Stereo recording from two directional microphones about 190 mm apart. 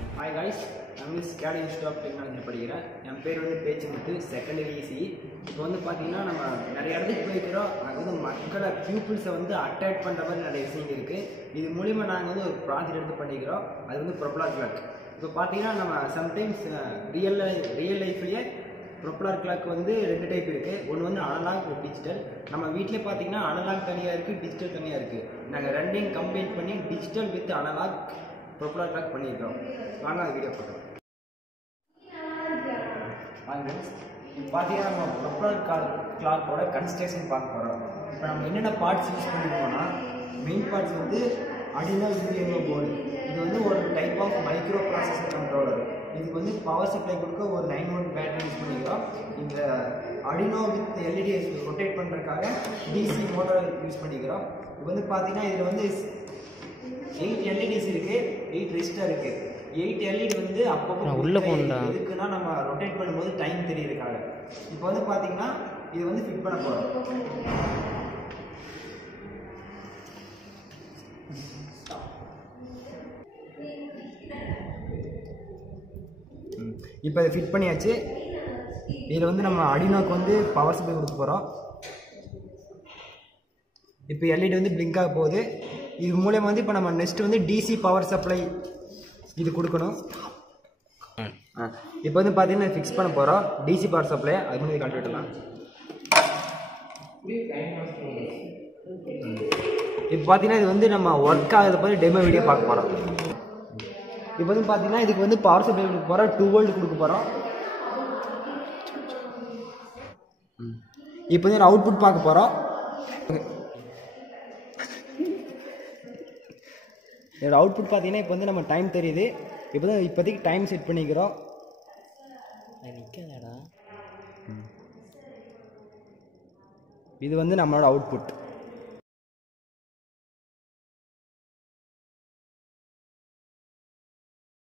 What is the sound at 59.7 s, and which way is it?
A man's voice, centre (ahead or behind).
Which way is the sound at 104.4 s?
10° left (ahead or behind).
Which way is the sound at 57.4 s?
Centre (ahead or behind).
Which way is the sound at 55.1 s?
Centre (ahead or behind).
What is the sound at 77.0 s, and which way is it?
Speech, 10° left (ahead or behind).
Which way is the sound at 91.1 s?
5° right (ahead or behind).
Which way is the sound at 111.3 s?
20° left (ahead or behind).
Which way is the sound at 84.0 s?
10° left (ahead or behind).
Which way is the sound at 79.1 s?
5° right (ahead or behind).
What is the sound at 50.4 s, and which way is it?
A man's voice, centre (ahead or behind).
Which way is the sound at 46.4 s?
Centre (ahead or behind).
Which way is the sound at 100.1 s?
5° right (ahead or behind).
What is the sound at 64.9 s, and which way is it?
A man's voice, centre (ahead or behind).